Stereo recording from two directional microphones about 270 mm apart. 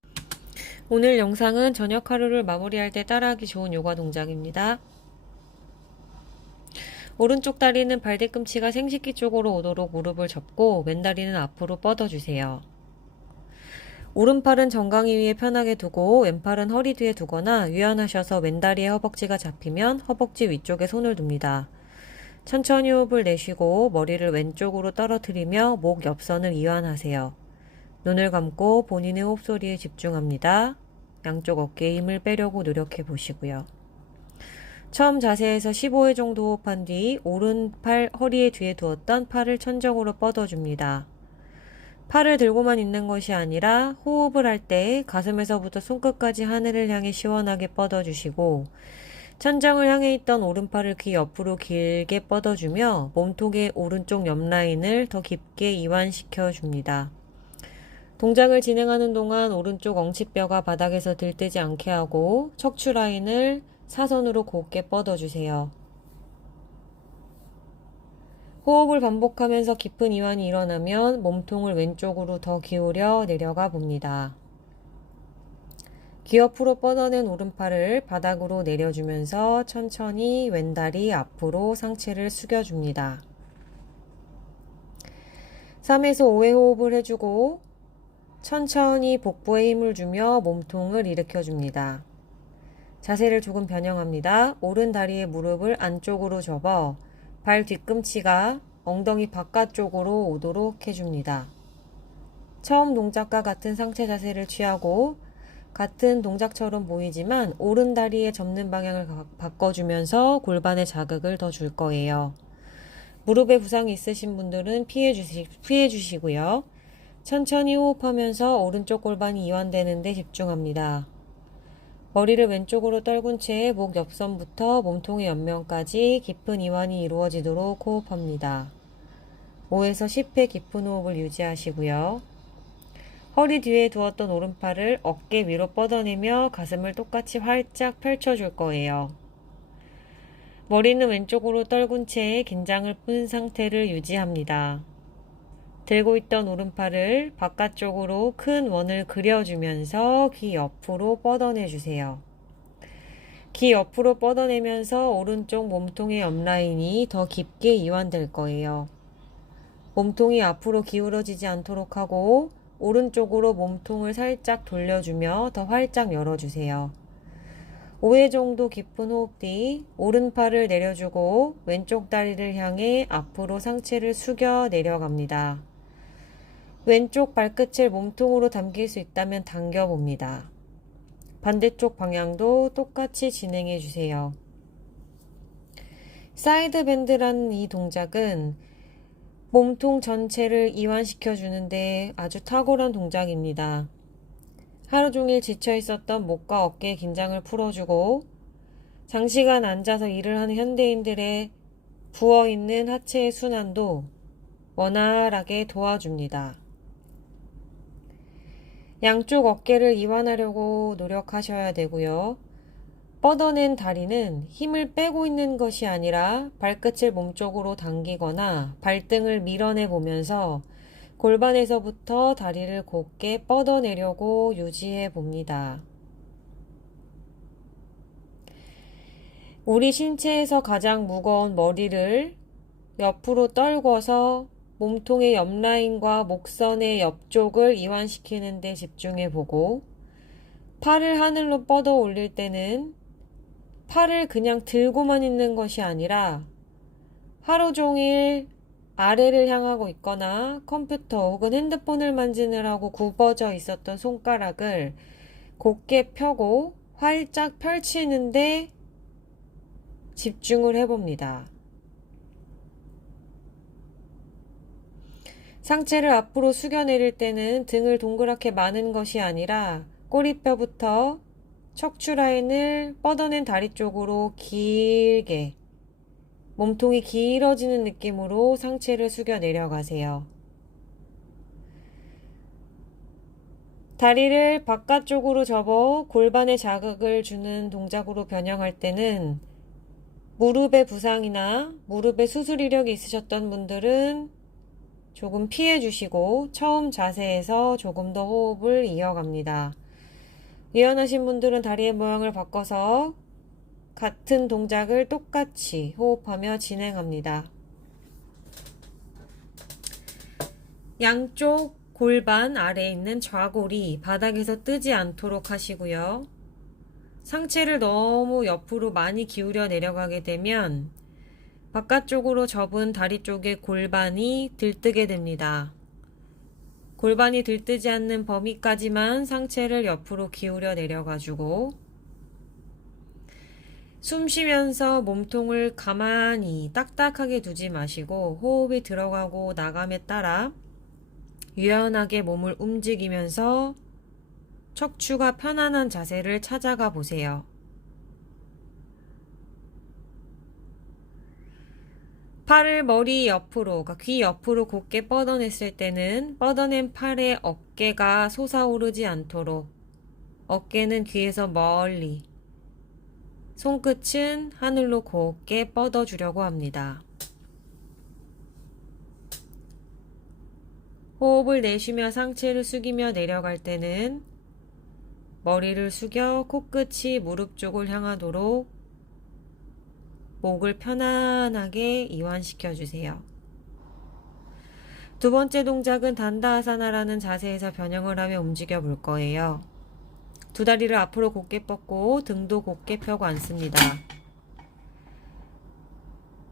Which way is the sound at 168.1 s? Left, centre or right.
Left.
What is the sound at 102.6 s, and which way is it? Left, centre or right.
A woman's voice, left.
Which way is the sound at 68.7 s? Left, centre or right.
Left.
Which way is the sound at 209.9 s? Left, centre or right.
Left.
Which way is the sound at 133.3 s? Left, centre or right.
Left.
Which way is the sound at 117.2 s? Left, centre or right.
Left.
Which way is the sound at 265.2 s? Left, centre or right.
Left.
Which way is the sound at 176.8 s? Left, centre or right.
Left.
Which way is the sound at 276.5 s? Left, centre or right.
Left.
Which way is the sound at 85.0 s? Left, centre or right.
Left.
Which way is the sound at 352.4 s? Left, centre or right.
Left.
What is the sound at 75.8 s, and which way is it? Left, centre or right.
Speech, left.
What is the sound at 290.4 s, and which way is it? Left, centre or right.
Speech, left.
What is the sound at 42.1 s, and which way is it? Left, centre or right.
Speech, left.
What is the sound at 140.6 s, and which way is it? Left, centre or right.
Speech, left.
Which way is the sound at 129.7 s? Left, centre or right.
Left.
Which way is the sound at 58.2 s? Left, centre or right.
Left.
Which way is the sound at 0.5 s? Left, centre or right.
Left.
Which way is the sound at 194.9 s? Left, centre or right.
Left.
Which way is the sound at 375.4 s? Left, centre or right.
Left.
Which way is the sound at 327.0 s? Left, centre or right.
Left.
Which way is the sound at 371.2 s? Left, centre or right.
Left.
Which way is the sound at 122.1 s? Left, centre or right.
Left.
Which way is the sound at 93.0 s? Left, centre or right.
Left.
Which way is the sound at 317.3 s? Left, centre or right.
Left.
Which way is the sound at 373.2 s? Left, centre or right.
Left.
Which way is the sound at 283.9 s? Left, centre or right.
Left.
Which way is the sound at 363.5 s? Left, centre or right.
Left.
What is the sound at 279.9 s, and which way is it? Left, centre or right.
Speech, left.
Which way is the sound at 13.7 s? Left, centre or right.
Left.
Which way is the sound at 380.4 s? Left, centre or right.
Left.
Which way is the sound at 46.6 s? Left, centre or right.
Left.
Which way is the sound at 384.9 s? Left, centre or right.
Left.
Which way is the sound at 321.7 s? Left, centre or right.
Left.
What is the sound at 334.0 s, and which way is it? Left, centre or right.
Speech, left.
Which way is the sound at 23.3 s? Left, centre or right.
Left.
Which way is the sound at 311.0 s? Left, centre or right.
Left.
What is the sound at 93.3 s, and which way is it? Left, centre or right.
A woman's voice, left.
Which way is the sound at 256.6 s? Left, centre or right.
Left.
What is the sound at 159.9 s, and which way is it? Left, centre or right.
Speech, left.